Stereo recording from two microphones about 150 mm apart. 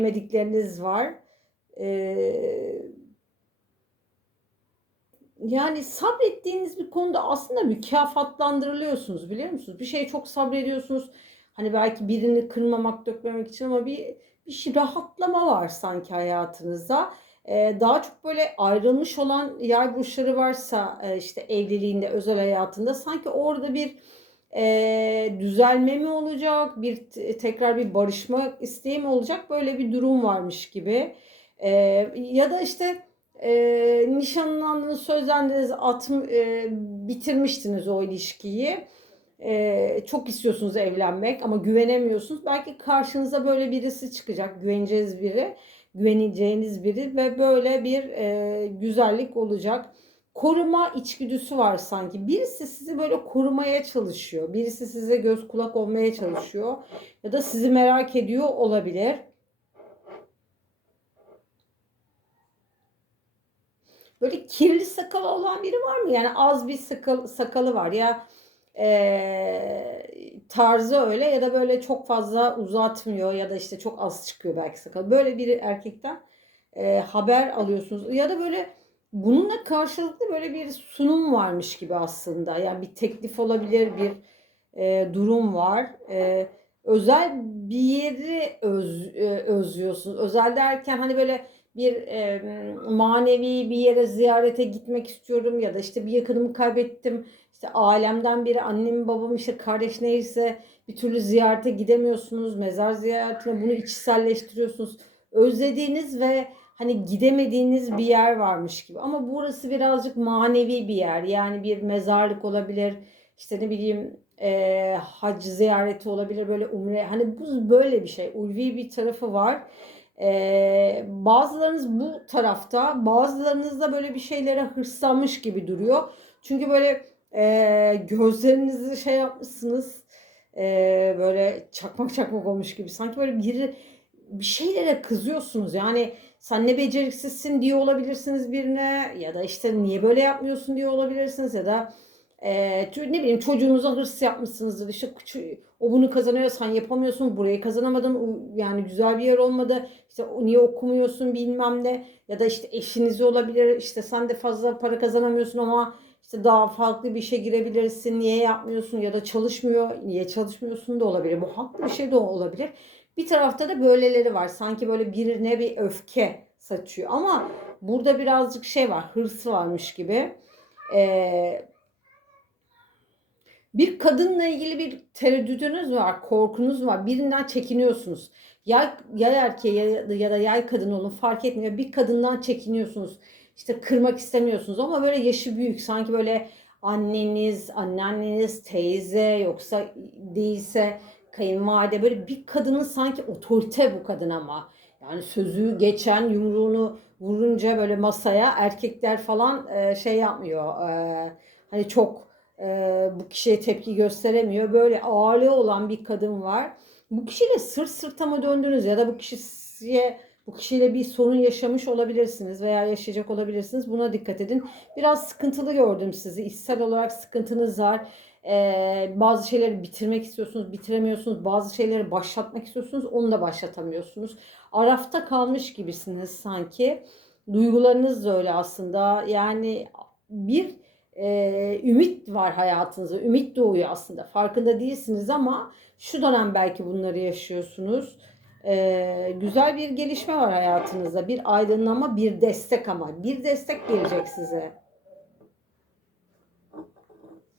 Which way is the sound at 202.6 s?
45° right (ahead or behind).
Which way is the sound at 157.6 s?
45° right (ahead or behind).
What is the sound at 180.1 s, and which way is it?
A woman's voice, 55° right (ahead or behind).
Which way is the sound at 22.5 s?
45° right (ahead or behind).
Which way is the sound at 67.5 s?
45° right (ahead or behind).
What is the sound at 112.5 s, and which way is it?
Speech, 55° right (ahead or behind).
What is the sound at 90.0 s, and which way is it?
Speech, 50° right (ahead or behind).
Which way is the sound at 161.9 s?
45° right (ahead or behind).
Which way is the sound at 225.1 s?
45° right (ahead or behind).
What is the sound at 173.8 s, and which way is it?
A woman's voice, 50° right (ahead or behind).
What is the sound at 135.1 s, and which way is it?
A woman's voice, 50° right (ahead or behind).